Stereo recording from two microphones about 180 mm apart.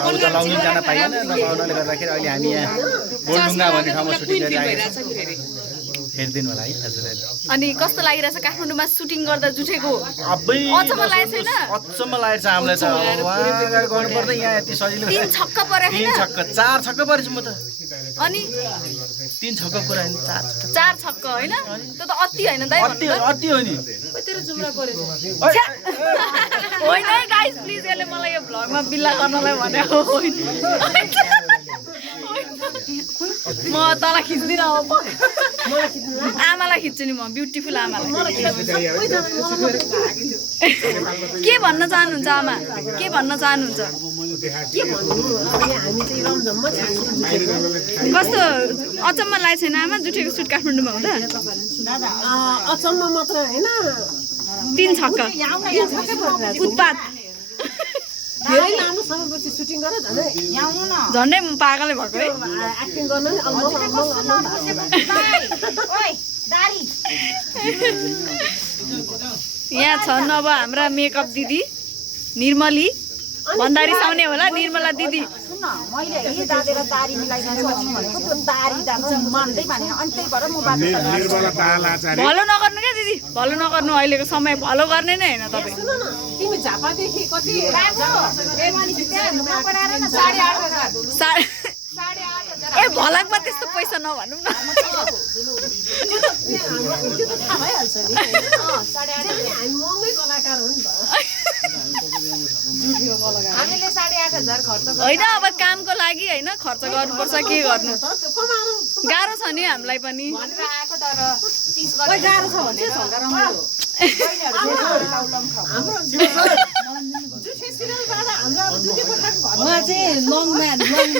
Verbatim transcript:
उता लङिङ जान पाइएन नपाउनाले गर्दाखेरि अहिले हामी यहाँ गोलढुङ्गा भन्ने ठाउँमा सुटिङ गरिरहेको छौँ हेरिदिनु होला है हजुरहरूले अनि कस्तो लागिरहेछ काठमाडौँमा सुटिङ गर्दा जुठेको अचम्म लागेको छैन अचम्म लागेको छ हामीलाई त वाह गर्नुपर्दा यहाँ यति सजिलो तीन छक्क परे हैन तीन छक्क चार छक्क परेछ म त अनि तीन छक्क कुरा हैन चार छक्क चार छक्क हैन त्यो त अति हैन दाइ अति अति हो नि ओइ तेरो जुम्रा परेछ होइन है गाइस प्लिज यसले मलाई यो भ्लगमा बिल्ला गर्नलाई भनेको होइन म तल खिच्दिन अब आमालाई खिच्छु नि म ब्युटिफुल आमालाई के भन्न चाहनुहुन्छ आमा के भन्न चाहनुहुन्छ के भन्नु हामी चाहिँ रमझममा कस्तो अचम्म लागेको छैन आमा जुठेको सुट काठमाडौँमा हुँदा अचम्म मात्र हैन तीन छक्क उत्पात धेरै लामो समयपछि सुटिङ गरे झन्डै याउनु न झन्डै पागलै भएको है एक्टिङ गर्न नि ओइ दारी यहाँ छन् अब हाम्रा मेकअप दिदी निर्मली भन्दारी साउने होला निर्मला दिदी सुन मैले यही दादेर दारी मिलाइदिन्छु भनेको त्यो दारी दान्छ मान्दै भने अनि त्यही भएर म बात निर्मला तालाचारी भलो नगर्नु के दिदी भलो नगर्नु अहिलेको समय भलो गर्ने नै हैन तपाई सुन न तिमी झापा देखि कति ए मान्छे तेरो मुख पराएर न साढे आठ हजार साढे आठ हजार ए भलकमा त्यस्तो पैसा नभन्नु न त्यो त त्यो त थाहा भइहाल्छ नि अ साढे आठ हामी महँगै कलाकार हो नि त हामीले साढे आठ हजार खर्च गर्छ हैन अब कामको लागि हैन खर्च गर्नुपर्छ के गर्नु गाह्रो छ नि हामीलाई पनि भनेर आएको तर तीस गरे गाह्रो छ भने झगडा रमाइलो हाम्रो जुठे सिरियलबाट हाम्रो जुठे पठाएको घरमा चाहिँ लङमा लङमा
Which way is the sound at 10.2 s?
Centre (ahead or behind).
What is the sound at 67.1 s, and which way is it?
Speech, centre (ahead or behind).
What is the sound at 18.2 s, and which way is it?
Speech, 15° left (ahead or behind).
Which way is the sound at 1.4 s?
20° right (ahead or behind).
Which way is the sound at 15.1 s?
15° left (ahead or behind).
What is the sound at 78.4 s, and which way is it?
Cricket, 25° left (ahead or behind).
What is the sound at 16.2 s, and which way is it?
Speech, 5° right (ahead or behind).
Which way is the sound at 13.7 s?
20° right (ahead or behind).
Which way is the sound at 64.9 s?
5° left (ahead or behind).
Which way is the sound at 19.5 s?
5° right (ahead or behind).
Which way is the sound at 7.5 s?
15° left (ahead or behind).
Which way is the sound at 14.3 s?
10° right (ahead or behind).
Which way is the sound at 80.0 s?
20° left (ahead or behind).